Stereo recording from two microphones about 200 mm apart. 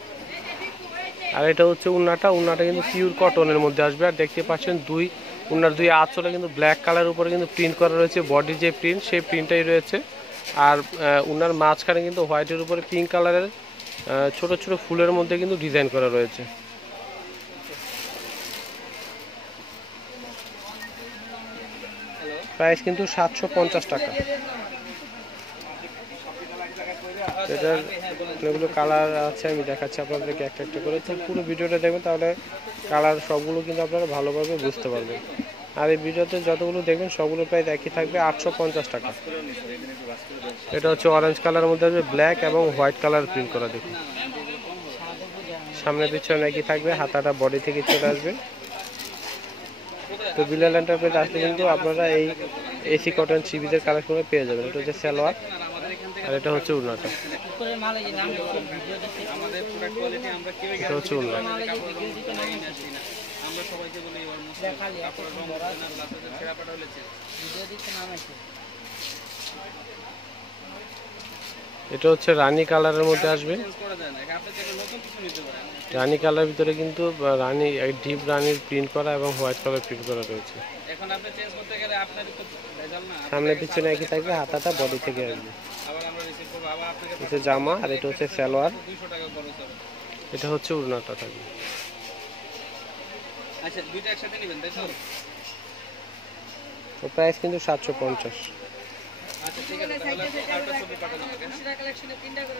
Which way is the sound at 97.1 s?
15° right (ahead or behind).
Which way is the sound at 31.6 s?
5° right (ahead or behind).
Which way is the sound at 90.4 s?
Centre (ahead or behind).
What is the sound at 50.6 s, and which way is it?
Speech, 5° right (ahead or behind).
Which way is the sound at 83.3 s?
10° right (ahead or behind).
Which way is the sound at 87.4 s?
5° right (ahead or behind).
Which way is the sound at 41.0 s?
5° right (ahead or behind).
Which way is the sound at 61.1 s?
5° right (ahead or behind).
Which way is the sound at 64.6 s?
35° left (ahead or behind).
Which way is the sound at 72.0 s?
5° right (ahead or behind).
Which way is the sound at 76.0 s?
Centre (ahead or behind).